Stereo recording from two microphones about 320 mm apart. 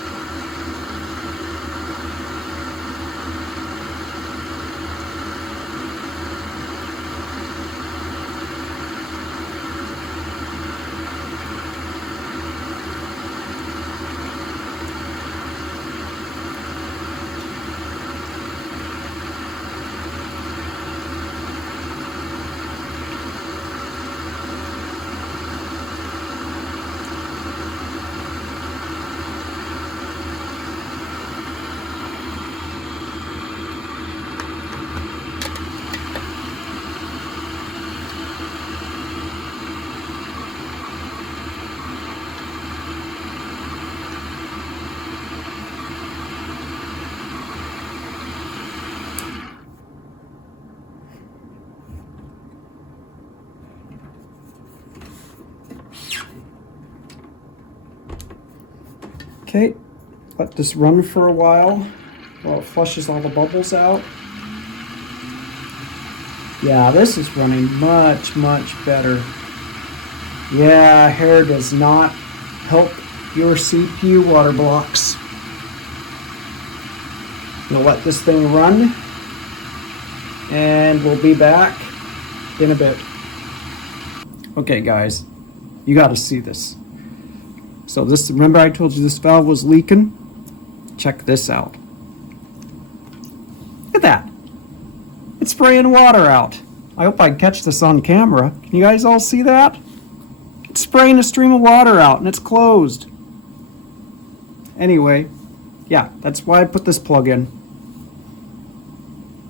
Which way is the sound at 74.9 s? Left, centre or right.
Centre.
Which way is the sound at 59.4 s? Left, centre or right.
Left.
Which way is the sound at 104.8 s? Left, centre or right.
Left.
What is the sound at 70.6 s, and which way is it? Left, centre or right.
Speech, left.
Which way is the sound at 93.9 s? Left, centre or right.
Left.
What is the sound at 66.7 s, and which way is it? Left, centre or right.
Speech, left.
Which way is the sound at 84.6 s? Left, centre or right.
Left.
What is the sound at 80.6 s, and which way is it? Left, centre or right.
Speech, left.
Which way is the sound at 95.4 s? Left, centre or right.
Left.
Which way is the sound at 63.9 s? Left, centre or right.
Centre.